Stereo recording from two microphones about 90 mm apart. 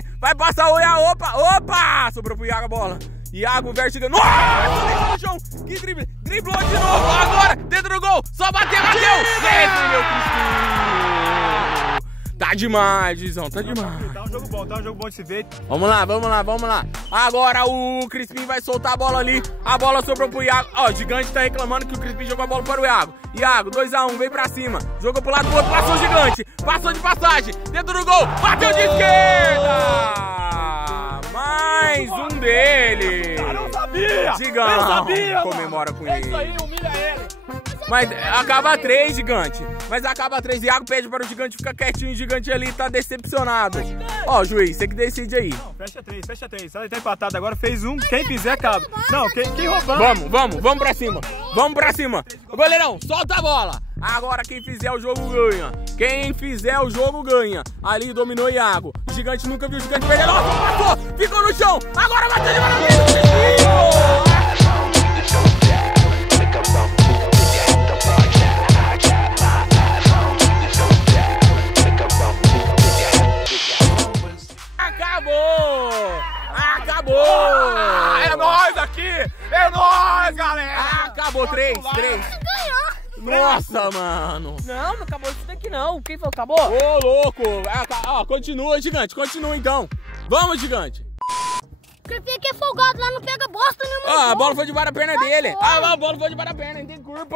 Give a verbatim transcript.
Vai passar o Iago. Opa, opa! Sobrou pro Iago a bola. Iago vertical. Nossa, deixa no chão. Que drible. Driblou de novo. Agora, dentro do gol. Só bateu, bateu. Esse, meu Cristo. Tá demais, Dizão. Tá demais. Tá um jogo bom, tá um jogo bom de se ver. Vamos lá, vamos lá, vamos lá. Agora o Crispim vai soltar a bola ali. A bola sobrou pro Iago. Ó, o Gigante tá reclamando que o Crispim jogou a bola para o Iago. Iago, dois a um, vem pra cima. Jogou pro lado do outro, passou o Gigante. Passou de passagem. Dentro do gol. Bateu de esquerda. Mais um dele. Eu não sabia. Gigante. Eu sabia, comemora com ele. É isso aí, humilha ele. Mas acaba três, Gigante. Mas acaba três. Iago pede para o Gigante ficar quietinho. O Gigante ali tá decepcionado. Ó, juiz, você que decide aí. Não, fecha três, fecha três. Ele tá empatado agora, fez um. Quem fizer, acaba. Não, quem, quem roubar. Vamos, vamos, vamos pra cima. Vamos pra cima. Goleirão, solta a bola. Agora quem fizer o jogo ganha. Quem fizer o jogo ganha. Ali dominou Iago. O Gigante nunca viu o Gigante perder. Nossa, passou. Ficou no chão. Agora bateu de maravilha. Acabou! Acabou! Ah, é nóis aqui! É nóis, galera! Acabou, três, três. Nossa, mano! Não, não acabou isso daqui não. Quem falou acabou? Ô, louco! Ó, continua, Gigante, continua então. Vamos, Gigante! Porque fica folgado lá, não pega bosta nenhuma. Ó, a bola foi debaixo da perna dele. Ah, a bola foi debaixo da perna, não tem culpa.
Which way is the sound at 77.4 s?
20° left (ahead or behind).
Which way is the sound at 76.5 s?
25° left (ahead or behind).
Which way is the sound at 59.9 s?
40° left (ahead or behind).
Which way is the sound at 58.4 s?
45° left (ahead or behind).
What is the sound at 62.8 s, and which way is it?
Speech, centre (ahead or behind).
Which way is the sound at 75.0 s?
15° left (ahead or behind).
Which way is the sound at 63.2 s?
Centre (ahead or behind).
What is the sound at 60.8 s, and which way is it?
Speech, 30° left (ahead or behind).